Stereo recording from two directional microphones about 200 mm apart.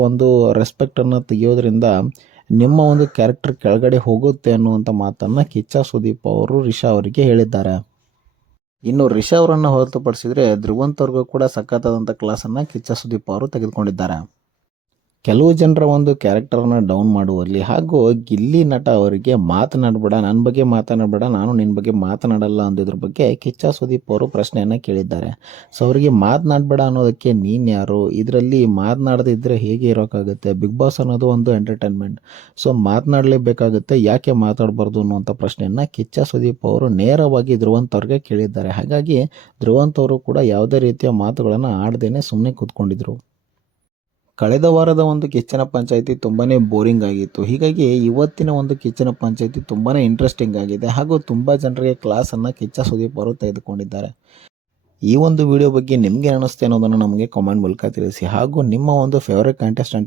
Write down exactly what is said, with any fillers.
ಒಂದು ರೆಸ್ಪೆಕ್ಟನ್ನು ತೆಗೆಯೋದ್ರಿಂದ ನಿಮ್ಮ ಒಂದು ಕ್ಯಾರೆಕ್ಟರ್ ಕೆಳಗಡೆ ಹೋಗುತ್ತೆ ಅನ್ನುವಂಥ ಮಾತನ್ನು ಕಿಚ್ಚ ಸುದೀಪ್ ಅವರು ರಿಷಾ ಅವರಿಗೆ ಹೇಳಿದ್ದಾರೆ. ಇನ್ನು ರಿಷಾ ಅವರನ್ನು ಹೊರತುಪಡಿಸಿದರೆ ಧ್ರುವಂತ್ ಅವ್ರಿಗೂ ಕೂಡ ಸಖತ್ತಾದಂಥ ಕ್ಲಾಸನ್ನು ಕಿಚ್ಚ ಸುದೀಪ್ ಅವರು ತೆಗೆದುಕೊಂಡಿದ್ದಾರೆ. ಕೆಲವು ಜನರ ಒಂದು ಕ್ಯಾರೆಕ್ಟರನ್ನು ಡೌನ್ ಮಾಡುವಲ್ಲಿ ಹಾಗೂ ಗಿಲ್ಲಿ ನಟ ಅವರಿಗೆ ಮಾತನಾಡಬೇಡ, ನನ್ನ ಬಗ್ಗೆ ಮಾತನಾಡಬೇಡ, ನಾನು ನಿನ್ನ ಬಗ್ಗೆ ಮಾತನಾಡಲ್ಲ ಅಂದಿದ್ರ ಬಗ್ಗೆ ಕಿಚ್ಚ ಸುದೀಪ್ ಅವರು ಪ್ರಶ್ನೆಯನ್ನು ಕೇಳಿದ್ದಾರೆ. ಸೊ ಅವರಿಗೆ ಮಾತನಾಡಬೇಡ ಅನ್ನೋದಕ್ಕೆ ನೀನು ಯಾರು, ಇದರಲ್ಲಿ ಮಾತನಾಡದಿದ್ದರೆ ಹೇಗೆ ಇರೋಕ್ಕಾಗುತ್ತೆ, ಬಿಗ್ ಬಾಸ್ ಅನ್ನೋದು ಒಂದು ಎಂಟರ್ಟೈನ್ಮೆಂಟ್, ಸೊ ಮಾತನಾಡಲೇಬೇಕಾಗುತ್ತೆ, ಯಾಕೆ ಮಾತಾಡಬಾರ್ದು ಅನ್ನುವಂಥ ಪ್ರಶ್ನೆಯನ್ನು ಕಿಚ್ಚ ಸುದೀಪ್ ಅವರು ನೇರವಾಗಿ ಧ್ರುವಂತ್ ಅವ್ರಿಗೆ ಕೇಳಿದ್ದಾರೆ. ಹಾಗಾಗಿ ಧ್ರುವಂತ್ ಅವರು ಕೂಡ ಯಾವುದೇ ರೀತಿಯ ಮಾತುಗಳನ್ನು ಆಡದೇನೆ ಸುಮ್ಮನೆ ಕೂತ್ಕೊಂಡಿದ್ರು. ಕಳೆದ ವಾರದ ಒಂದು ಕಿಚ್ಚನ ಪಂಚಾಯಿತಿ ತುಂಬಾ ಬೋರಿಂಗ್ ಆಗಿತ್ತು. ಹೀಗಾಗಿ ಇವತ್ತಿನ ಒಂದು ಕಿಚ್ಚನ ಪಂಚಾಯಿತಿ ತುಂಬಾ ಇಂಟ್ರೆಸ್ಟಿಂಗ್ ಆಗಿದೆ ಹಾಗೂ ತುಂಬ ಜನರಿಗೆ ಕ್ಲಾಸನ್ನು ಕಿಚ್ಚ ಸುದೀಪ್ ಅವರು ತೆಗೆದುಕೊಂಡಿದ್ದಾರೆ. ಈ ಒಂದು ವಿಡಿಯೋ ಬಗ್ಗೆ ನಿಮಗೆ ಅನ್ನಿಸ್ತೆ ಅನ್ನೋದನ್ನು ನಮಗೆ ಕಾಮೆಂಟ್ ಮೂಲಕ ತಿಳಿಸಿ ಹಾಗೂ ನಿಮ್ಮ ಒಂದು ಫೇವರೇಟ್ ಕಂಟೆಸ್ಟೆಂಟ್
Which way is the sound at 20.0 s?
35° right (ahead or behind).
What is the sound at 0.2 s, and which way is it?
Speech, 35° right (ahead or behind).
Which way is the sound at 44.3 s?
35° right (ahead or behind).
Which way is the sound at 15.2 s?
35° right (ahead or behind).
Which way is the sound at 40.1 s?
35° right (ahead or behind).